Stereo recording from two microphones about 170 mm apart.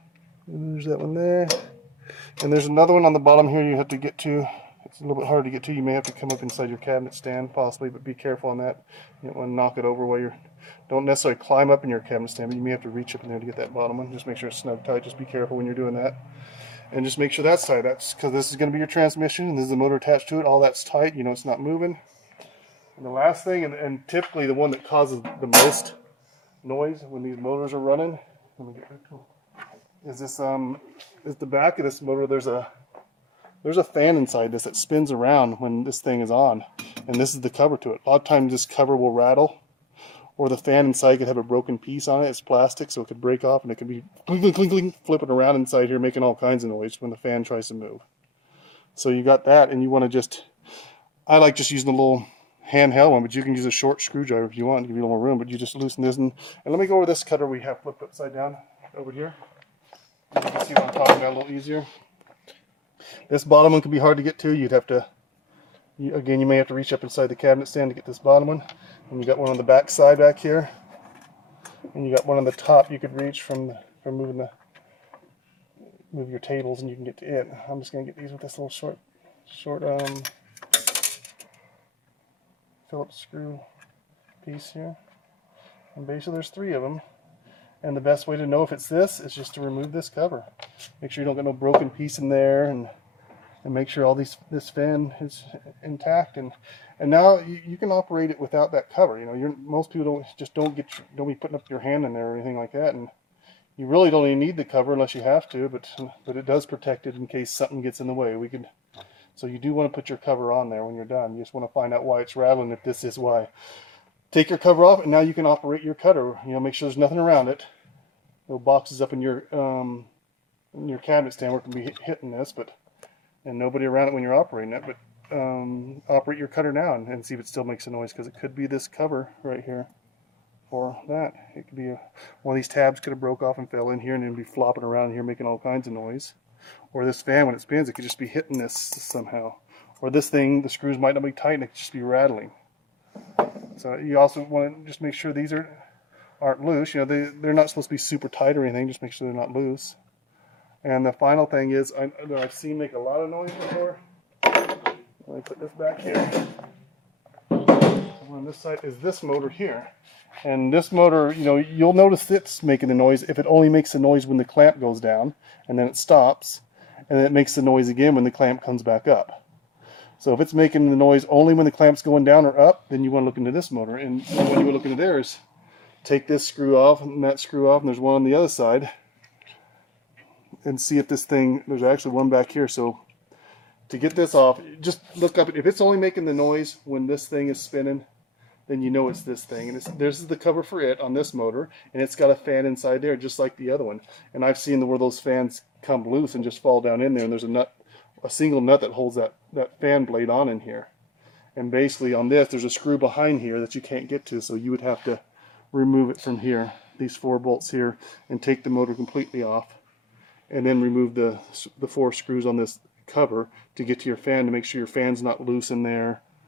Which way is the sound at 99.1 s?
40° left (ahead or behind).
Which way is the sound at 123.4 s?
70° left (ahead or behind).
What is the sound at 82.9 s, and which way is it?
Speech, 60° left (ahead or behind).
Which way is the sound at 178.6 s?
50° left (ahead or behind).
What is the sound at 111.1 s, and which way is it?
Speech, 55° left (ahead or behind).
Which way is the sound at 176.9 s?
30° left (ahead or behind).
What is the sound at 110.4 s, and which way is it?
Speech, 45° left (ahead or behind).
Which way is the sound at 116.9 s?
50° left (ahead or behind).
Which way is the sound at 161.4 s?
45° left (ahead or behind).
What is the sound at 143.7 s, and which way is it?
Speech, 75° left (ahead or behind).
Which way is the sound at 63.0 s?
60° left (ahead or behind).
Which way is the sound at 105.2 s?
35° left (ahead or behind).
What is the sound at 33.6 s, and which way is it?
Speech, 35° left (ahead or behind).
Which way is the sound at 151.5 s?
70° left (ahead or behind).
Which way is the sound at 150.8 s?
70° left (ahead or behind).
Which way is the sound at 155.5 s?
20° left (ahead or behind).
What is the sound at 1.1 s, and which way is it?
Speech, 30° right (ahead or behind).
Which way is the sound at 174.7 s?
70° left (ahead or behind).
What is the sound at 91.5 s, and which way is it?
Speech, 55° left (ahead or behind).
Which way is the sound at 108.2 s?
50° left (ahead or behind).